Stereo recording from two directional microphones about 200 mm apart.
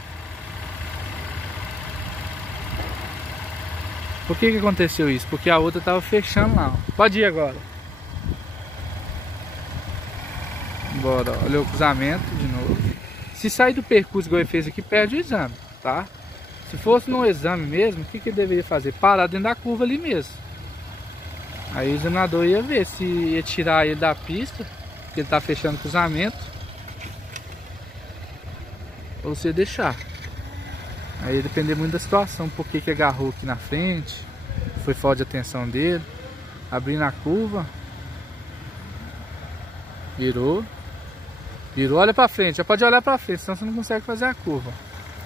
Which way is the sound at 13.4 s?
5° left (ahead or behind).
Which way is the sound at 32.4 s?
10° right (ahead or behind).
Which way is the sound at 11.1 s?
5° left (ahead or behind).